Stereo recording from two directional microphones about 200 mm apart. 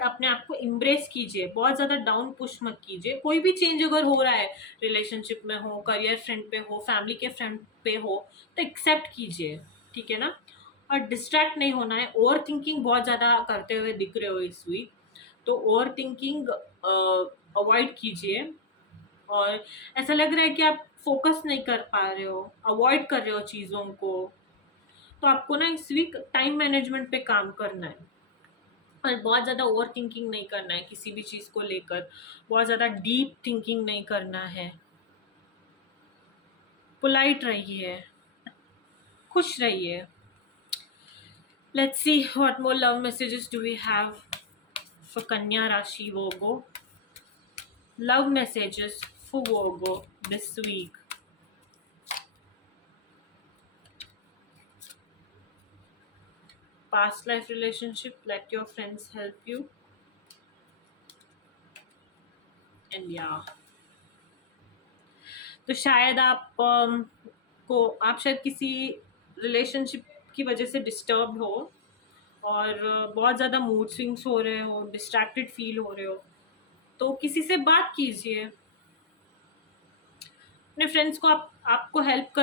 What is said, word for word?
अपने आप को इम्ब्रेस कीजिए, बहुत ज़्यादा डाउन पुश मत कीजिए। कोई भी चेंज अगर हो रहा है, रिलेशनशिप में हो, करियर फ्रंट पे हो, फैमिली के फ्रंट पे हो, तो एक्सेप्ट कीजिए, ठीक है ना। और डिस्ट्रैक्ट नहीं होना है। ओवर थिंकिंग बहुत ज़्यादा करते हुए दिख रहे हो इस वीक, तो ओवर थिंकिंग अवॉइड कीजिए। और ऐसा लग रहा है कि आप फोकस नहीं कर पा रहे हो, अवॉइड कर रहे हो चीज़ों को, तो आपको ना इस वीक टाइम मैनेजमेंट पे काम करना है और बहुत ज़्यादा ओवर थिंकिंग नहीं करना है किसी भी चीज़ को लेकर, बहुत ज़्यादा डीप थिंकिंग नहीं करना है। पोलाइट रहिए, खुश रहिए। Let's see what more love messages do we have for कन्या राशि वर्गो। Love messages for Virgo this week. Past life relationship, let your friends help you. And yeah, तो शायद आप um, को आप शायद किसी रिलेशनशिप की वजह से डिस्टर्ब हो और uh, बहुत ज़्यादा मूड स्विंग्स हो रहे हो, डिस्ट्रैक्टेड फील हो रहे हो, तो किसी से बात कीजिए। अपने फ्रेंड्स को आप आपको हेल्प कर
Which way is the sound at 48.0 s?
55° left (ahead or behind).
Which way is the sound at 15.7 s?
60° left (ahead or behind).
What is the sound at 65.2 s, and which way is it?
Speech, 50° left (ahead or behind).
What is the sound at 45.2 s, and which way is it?
Speech, 60° left (ahead or behind).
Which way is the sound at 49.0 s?
30° left (ahead or behind).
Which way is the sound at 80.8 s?
55° left (ahead or behind).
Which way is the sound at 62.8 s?
60° left (ahead or behind).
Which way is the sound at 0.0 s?
60° left (ahead or behind).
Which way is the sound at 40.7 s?
55° left (ahead or behind).